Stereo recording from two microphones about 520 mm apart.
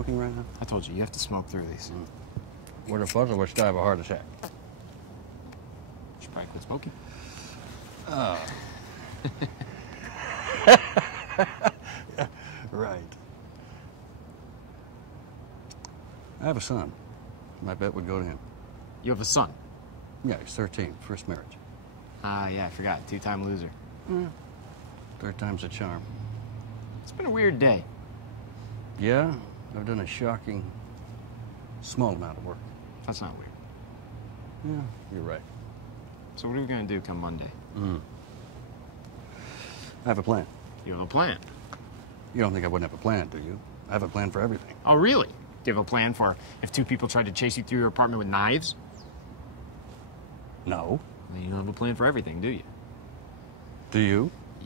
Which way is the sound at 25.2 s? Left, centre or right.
Right.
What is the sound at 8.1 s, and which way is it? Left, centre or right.
Speech, right.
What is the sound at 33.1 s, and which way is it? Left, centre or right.
Speech, left.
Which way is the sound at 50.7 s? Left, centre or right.
Right.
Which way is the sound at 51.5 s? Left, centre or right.
Left.